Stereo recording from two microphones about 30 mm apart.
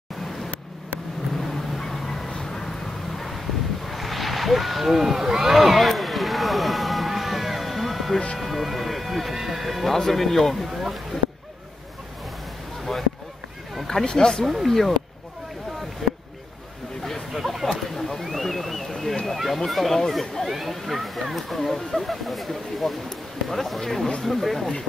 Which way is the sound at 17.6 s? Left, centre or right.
Centre.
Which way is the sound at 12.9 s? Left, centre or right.
Centre.